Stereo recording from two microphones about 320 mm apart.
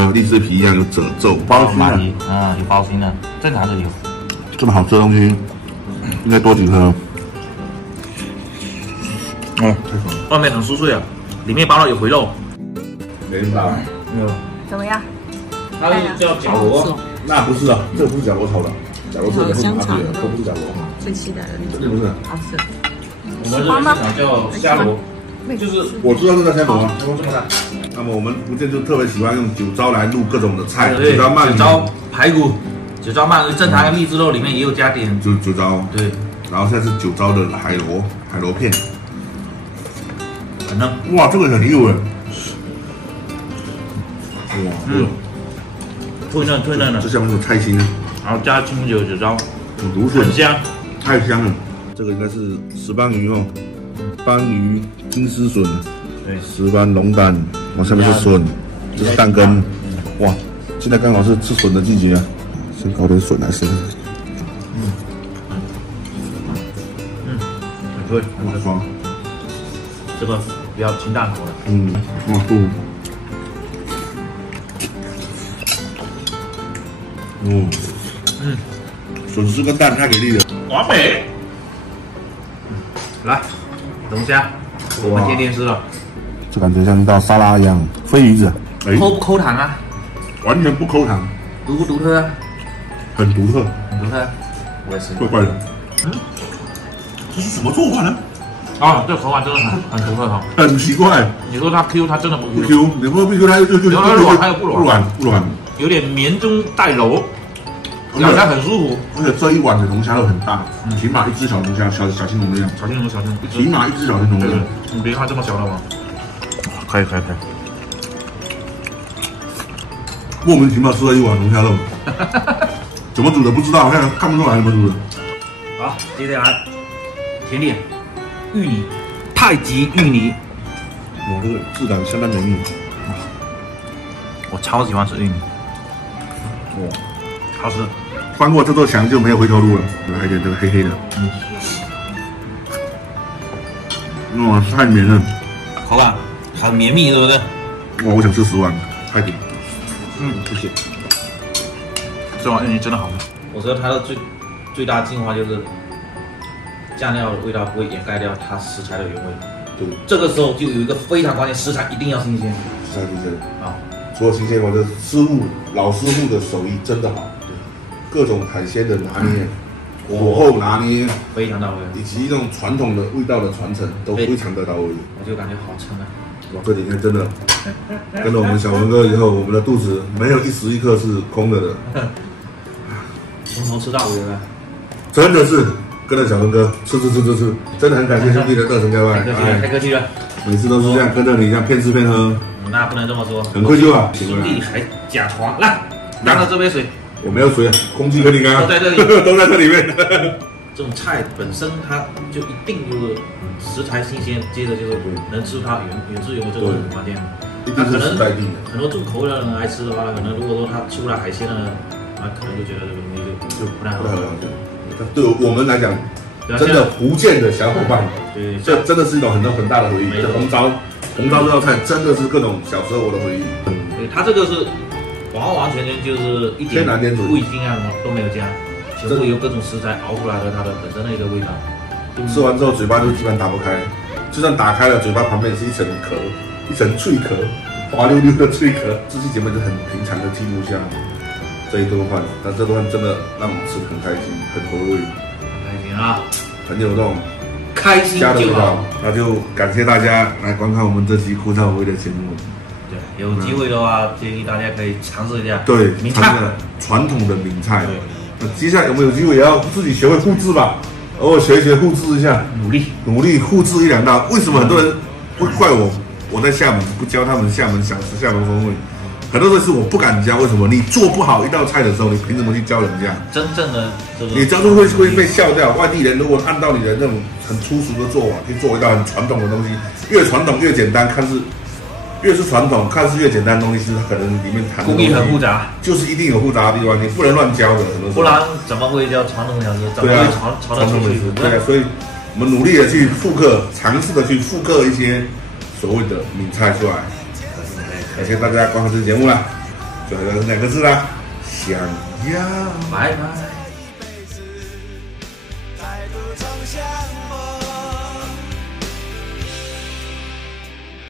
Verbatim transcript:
荔枝皮一样有褶皱，包心的啊，有包心的，正常的有。这么好吃的东西，应该多几颗。哦，外面很酥脆啊，里面包了有回肉。领导，嗯，怎么样？它是叫绞螺，那不是啊，这不是绞螺炒的，绞螺是香肠的，都不是绞螺。最期待的那个，不是好吃。我们这个市场叫虾螺，就是我知道这叫虾螺啊，虾螺这么大。那么我们福建就特别喜欢用酒糟来入各种的菜，酒糟鳗、酒糟排骨、酒糟鳗，正常的荔枝肉里面也有加点酒酒糟，对。然后现在是酒糟的海螺，海螺片，很嫩。哇，这个很幼哎。哇，嗯，脆嫩脆嫩的，这像那种菜心，然后加清酒酒糟，很毒水，很香，太香了。这个应该是石斑鱼哦，斑鱼、金丝笋，对，石斑、龙胆，然后下面是笋，这是蛋羹。哇，现在刚好是吃笋的季节啊，先搞点笋来吃。嗯，嗯，很对，很爽。这个比较清淡口的。嗯，哇，不。嗯嗯，笋丝跟蛋太给力了，完美。来，龙虾，我们天天吃了。这感觉像一道沙拉一样，飞鱼子。哎，抠不抠糖啊？完全不抠糖。独不独特啊？很独特，很独特。我也是。怪怪的。嗯，这是什么做法呢？啊，这口感真的很很独特哈，很奇怪。你说它 Q， 它真的不 Q。Q， 你说不 Q， 它就就就软，还有不软，不软不软，有点绵中带柔。咬起来很舒服，而且这一碗的龙虾都很大，嗯、起码一只小龙虾，小小青龙的样，小青龙，小青龙，起码一只小青龙的样。你别看这么小的吗？可以可以可以。莫名其妙吃了一碗龙虾肉，怎么煮的不知道，看看不出来怎么煮的。好，接下来甜点，芋泥，太极芋泥。哇，这个质感相当浓郁。哇，我超喜欢吃芋泥。哇，好吃。翻过这座墙就没有回头路了。来一点这个黑黑的，嗯，哇，太绵了，口感很绵密，对不对？哇，我想吃十碗，太甜。嗯，谢谢。这碗芋泥真的好吃。我觉得它的最最大进化就是酱料的味道不会掩盖掉它食材的原味。对，这个时候就有一个非常关键，食材一定要新鲜。食材新鲜啊，除了新鲜，我的师傅老师傅的手艺真的好。 各种海鲜的拿捏，火候拿捏非常到位，以及那种传统的味道的传承都非常的到位。我就感觉好撑啊！哇，这几天真的跟了我们小文哥以后，我们的肚子没有一时一刻是空的的，从头吃到尾了，真的是跟着小文哥吃吃吃吃吃，真的很感谢兄弟的热忱开外，太客气了，太客气了，每次都是这样跟着你这样骗吃骗喝。那不能这么说，很愧疚啊！兄弟还假传，来，拿了这杯水。我没有水啊，空气跟你刚刚都在这里，都在这里面。这种菜本身它就一定就是食材新鲜，接着就是能吃出它原原汁原味，这个是很关键的。它可能很多重口味的人来吃的话，可能如果说他吃不来海鲜的，那可能就觉得这个东西就就不太好。对我们来讲，真的福建的小伙伴，对，这真的是一种很很大的回忆。红糟。红烧这道菜真的是各种小时候我的回忆。对，它这个是完完全全就是一点味精啊什么都没有加，全部由各种食材熬出来的它的本身的一个味道。吃完之后嘴巴就基本打不开，就算打开了，嘴巴旁边是一层壳，一层脆壳，滑溜溜的脆壳。这期节目就很平常的记录下这一顿饭，但这顿饭真的让我们吃得很开心，很合味，很开心啊，很有这种。开心就好，那就感谢大家来观看我们这期枯燥无味的节目。对，有机会的话，建议大家可以尝试一下。对，尝试传统的闽菜。那接下来有没有机会也要自己学会复制吧？偶尔学一学复制一下，努力努力复制一两道。为什么很多人会怪我？我在厦门不教他们厦门小吃、厦门风味。很多人是我不敢教，为什么？你做不好一道菜的时候，你凭什么去教人家？真正的这个，你教出会会被笑掉。外地人如果按照你的那种很粗俗的做法去做一道很传统的东西，越传统越简单，看似越是传统，看似越简单的东西，是它可能里面谈的工艺很复杂，就是一定有复杂的地方，你不能乱教的，很多不然怎么会叫传统小吃？怎么会传传统美食？对啊，所以我们努力的去复刻，尝试的去复刻一些所谓的闽菜出来。感谢大家观看这期节目啦，最后两个字啦，想要，拜拜。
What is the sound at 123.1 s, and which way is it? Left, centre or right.
A man's voice, centre.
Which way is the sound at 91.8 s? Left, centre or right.
Centre.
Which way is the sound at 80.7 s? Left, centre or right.
Centre.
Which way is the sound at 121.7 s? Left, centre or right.
Centre.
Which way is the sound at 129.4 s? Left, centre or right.
Centre.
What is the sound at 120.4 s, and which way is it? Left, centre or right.
A man's voice, centre.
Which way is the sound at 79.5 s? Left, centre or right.
Left.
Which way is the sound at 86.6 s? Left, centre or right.
Centre.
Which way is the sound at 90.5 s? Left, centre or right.
Centre.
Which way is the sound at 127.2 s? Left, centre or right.
Centre.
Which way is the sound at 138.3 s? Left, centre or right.
Centre.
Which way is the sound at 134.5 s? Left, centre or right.
Centre.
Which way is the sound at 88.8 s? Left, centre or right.
Centre.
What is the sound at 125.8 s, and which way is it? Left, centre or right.
Cat, centre.